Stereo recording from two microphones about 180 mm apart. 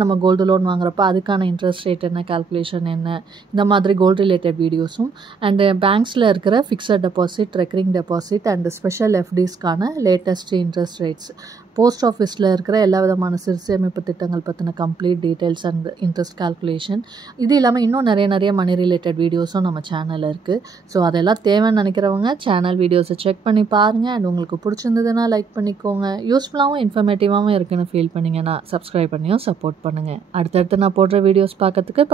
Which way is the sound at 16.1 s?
25° right (ahead or behind).